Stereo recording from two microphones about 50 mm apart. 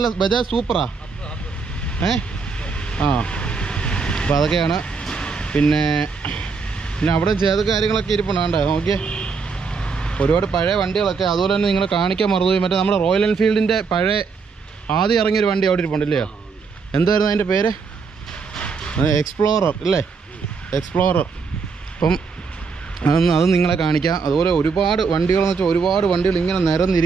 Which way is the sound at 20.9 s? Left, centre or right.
Left.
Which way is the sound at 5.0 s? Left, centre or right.
Centre.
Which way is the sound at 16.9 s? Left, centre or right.
Left.